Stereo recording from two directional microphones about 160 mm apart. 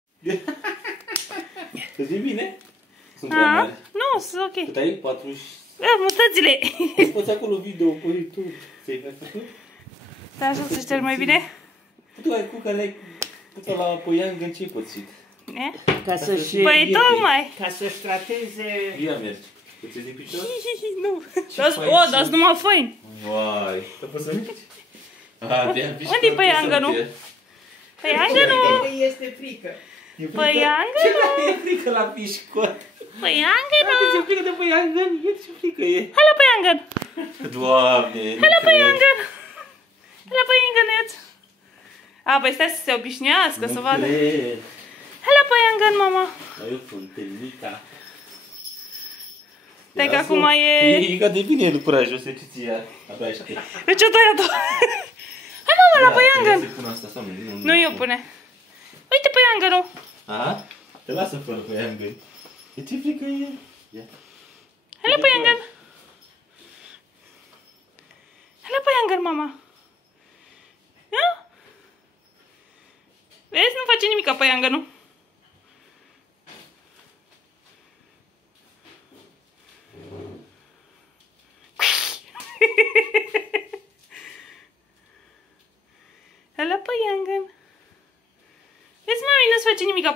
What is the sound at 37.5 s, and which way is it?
Speech, 35° right (ahead or behind).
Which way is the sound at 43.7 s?
5° left (ahead or behind).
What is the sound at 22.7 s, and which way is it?
Speech, 20° right (ahead or behind).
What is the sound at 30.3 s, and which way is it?
Speech, 5° right (ahead or behind).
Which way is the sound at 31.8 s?
60° right (ahead or behind).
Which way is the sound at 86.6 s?
Centre (ahead or behind).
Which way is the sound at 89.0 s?
Centre (ahead or behind).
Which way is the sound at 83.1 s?
5° left (ahead or behind).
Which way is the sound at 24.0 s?
15° left (ahead or behind).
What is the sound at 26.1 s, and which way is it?
A woman's voice, centre (ahead or behind).